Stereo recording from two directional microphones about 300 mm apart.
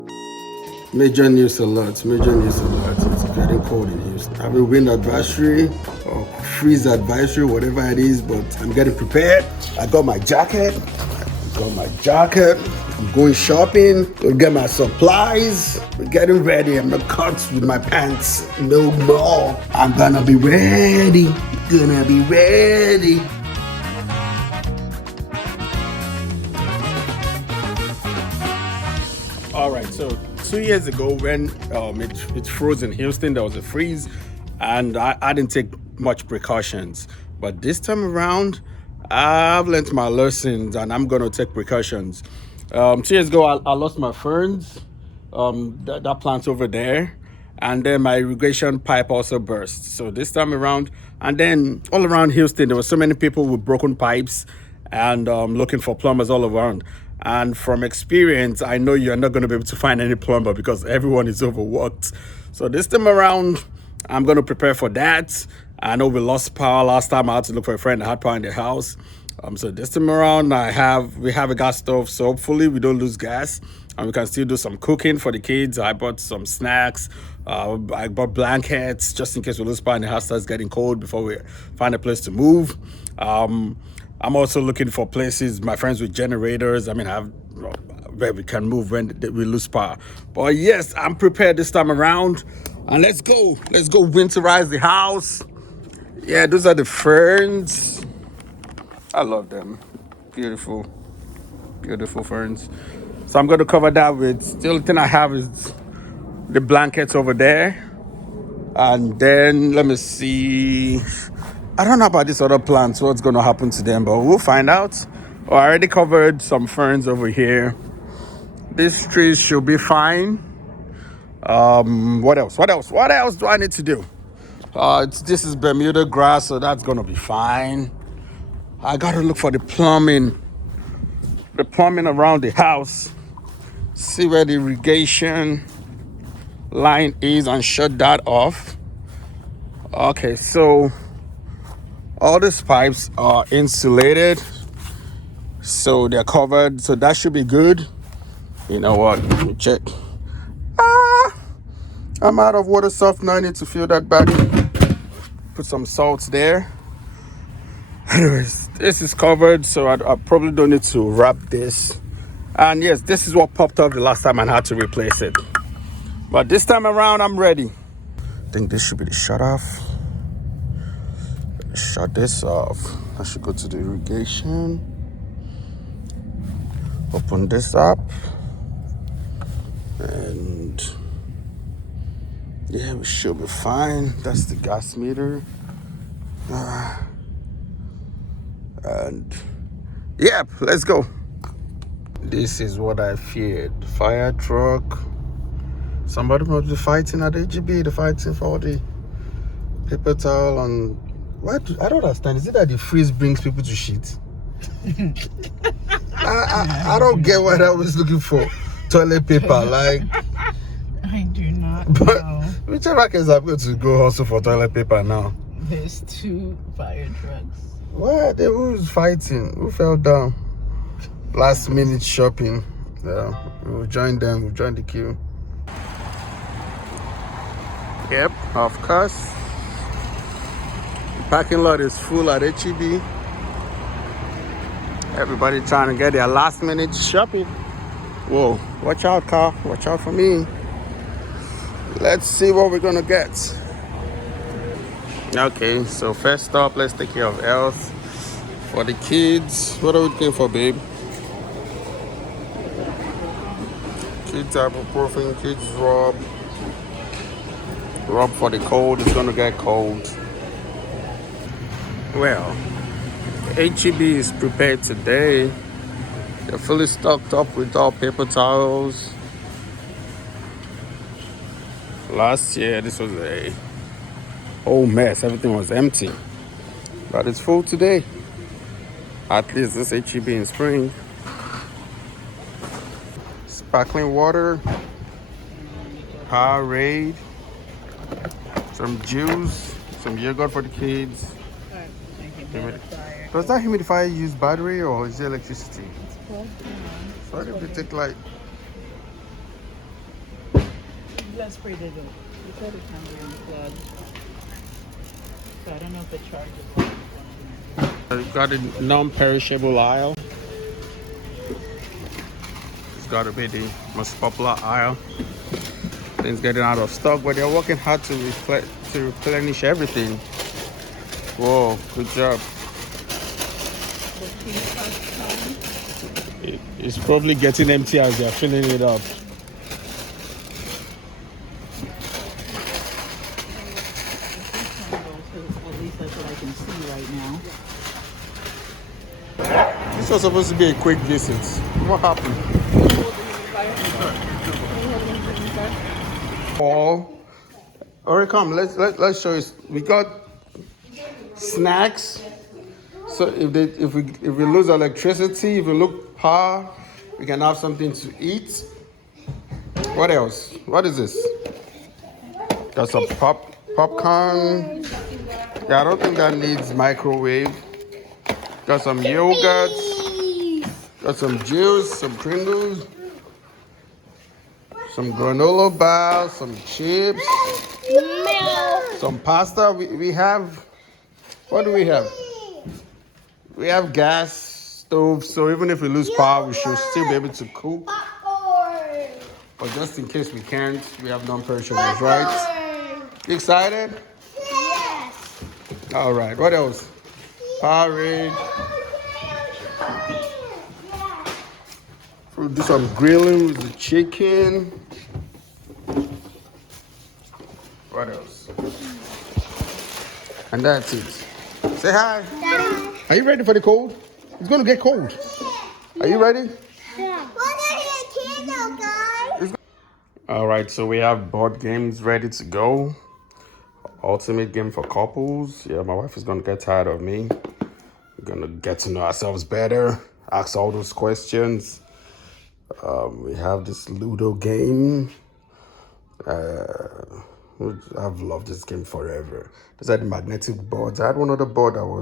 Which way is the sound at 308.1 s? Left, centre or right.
Centre.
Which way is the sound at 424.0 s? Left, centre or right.
Right.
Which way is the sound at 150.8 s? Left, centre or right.
Centre.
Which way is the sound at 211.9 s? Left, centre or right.
Centre.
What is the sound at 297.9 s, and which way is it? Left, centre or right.
Speech, centre.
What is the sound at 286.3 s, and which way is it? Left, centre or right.
Speech, centre.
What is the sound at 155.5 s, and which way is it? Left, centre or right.
Speech, centre.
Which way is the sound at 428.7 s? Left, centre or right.
Centre.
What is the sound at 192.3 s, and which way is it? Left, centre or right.
Speech, centre.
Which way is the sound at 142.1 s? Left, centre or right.
Centre.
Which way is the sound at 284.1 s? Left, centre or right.
Centre.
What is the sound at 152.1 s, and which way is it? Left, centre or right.
Speech, centre.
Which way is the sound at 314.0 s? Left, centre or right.
Centre.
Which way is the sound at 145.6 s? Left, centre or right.
Centre.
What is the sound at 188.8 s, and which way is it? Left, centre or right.
Speech, centre.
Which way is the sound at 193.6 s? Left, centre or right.
Centre.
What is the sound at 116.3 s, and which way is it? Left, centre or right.
Speech, centre.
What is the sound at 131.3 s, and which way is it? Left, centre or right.
Speech, centre.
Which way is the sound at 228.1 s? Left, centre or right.
Centre.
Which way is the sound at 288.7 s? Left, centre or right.
Centre.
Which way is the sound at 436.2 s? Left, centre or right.
Centre.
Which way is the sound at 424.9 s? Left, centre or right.
Centre.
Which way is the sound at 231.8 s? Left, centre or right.
Centre.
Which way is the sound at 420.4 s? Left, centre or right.
Centre.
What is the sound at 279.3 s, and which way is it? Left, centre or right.
Speech, centre.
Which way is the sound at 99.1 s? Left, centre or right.
Centre.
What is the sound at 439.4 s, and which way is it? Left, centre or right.
Speech, centre.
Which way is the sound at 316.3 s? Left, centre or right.
Centre.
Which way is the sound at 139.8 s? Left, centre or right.
Centre.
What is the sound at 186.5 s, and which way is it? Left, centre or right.
Gasp, centre.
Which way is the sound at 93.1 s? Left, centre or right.
Left.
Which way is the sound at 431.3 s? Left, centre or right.
Centre.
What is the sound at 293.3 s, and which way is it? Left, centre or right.
Speech, centre.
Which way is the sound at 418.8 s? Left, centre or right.
Centre.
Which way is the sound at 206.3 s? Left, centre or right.
Centre.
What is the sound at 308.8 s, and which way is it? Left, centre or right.
Speech, right.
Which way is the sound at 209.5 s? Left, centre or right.
Centre.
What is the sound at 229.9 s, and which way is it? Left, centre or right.
Vehicle, right.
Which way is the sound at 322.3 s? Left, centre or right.
Centre.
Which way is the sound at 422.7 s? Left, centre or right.
Centre.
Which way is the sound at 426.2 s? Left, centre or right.
Right.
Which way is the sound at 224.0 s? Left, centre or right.
Centre.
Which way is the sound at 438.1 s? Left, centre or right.
Right.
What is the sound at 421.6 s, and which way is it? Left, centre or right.
Speech, centre.